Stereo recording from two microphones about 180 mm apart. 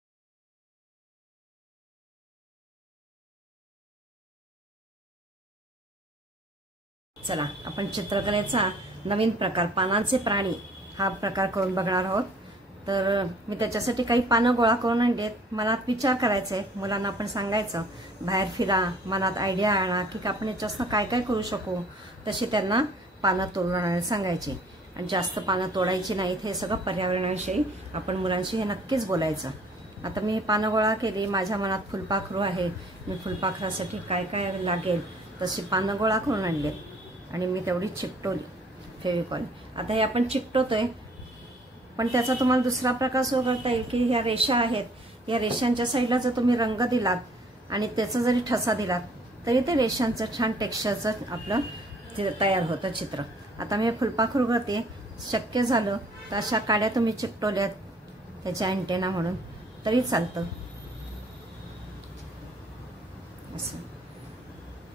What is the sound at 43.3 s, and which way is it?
A woman's voice, 25° right (ahead or behind).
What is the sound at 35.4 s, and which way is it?
A woman's voice, 20° right (ahead or behind).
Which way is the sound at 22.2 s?
25° right (ahead or behind).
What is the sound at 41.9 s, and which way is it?
A woman's voice, 20° right (ahead or behind).